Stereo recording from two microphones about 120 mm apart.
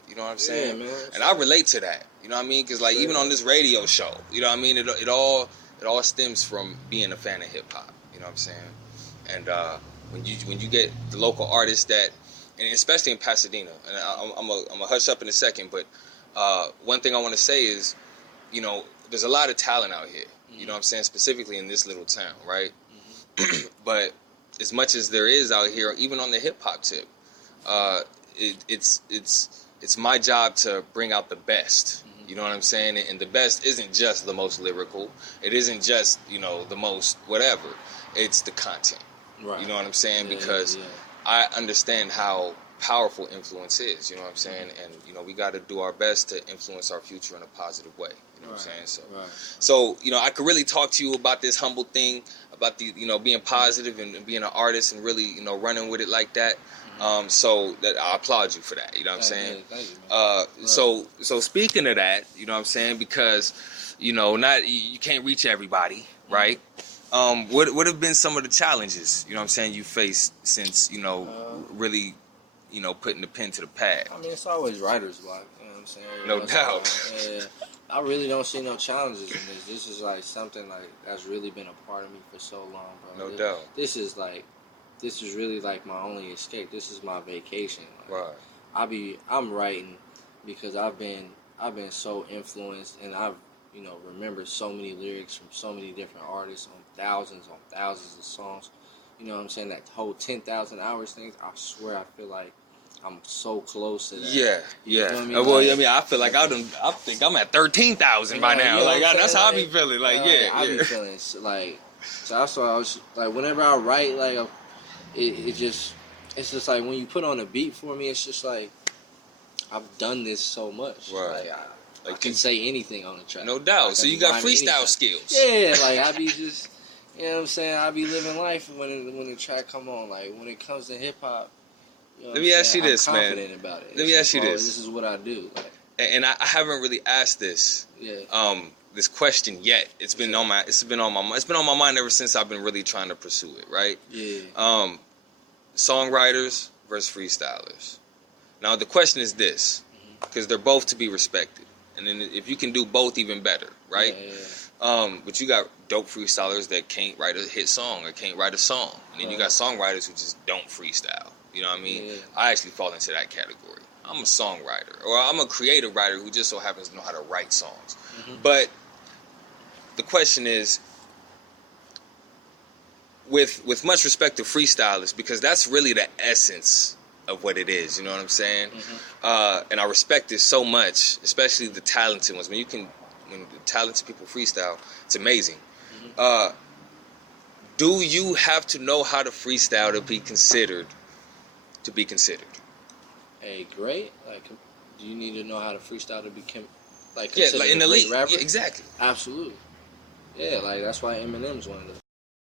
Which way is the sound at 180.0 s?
15° right (ahead or behind).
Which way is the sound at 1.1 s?
25° right (ahead or behind).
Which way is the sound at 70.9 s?
20° right (ahead or behind).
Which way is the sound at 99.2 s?
60° left (ahead or behind).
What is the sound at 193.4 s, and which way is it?
A man's voice, 65° left (ahead or behind).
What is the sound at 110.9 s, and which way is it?
Speech, 75° left (ahead or behind).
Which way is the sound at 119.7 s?
55° left (ahead or behind).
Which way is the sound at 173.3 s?
15° right (ahead or behind).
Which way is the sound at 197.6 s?
25° right (ahead or behind).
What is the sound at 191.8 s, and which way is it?
Speech, 15° right (ahead or behind).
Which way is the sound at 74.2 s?
85° left.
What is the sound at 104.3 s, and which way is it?
A man's voice, 30° right (ahead or behind).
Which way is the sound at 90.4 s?
60° left (ahead or behind).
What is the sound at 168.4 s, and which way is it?
Speech, 25° right (ahead or behind).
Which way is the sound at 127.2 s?
85° left.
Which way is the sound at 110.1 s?
70° left (ahead or behind).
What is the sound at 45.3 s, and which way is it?
A man's voice, 25° right (ahead or behind).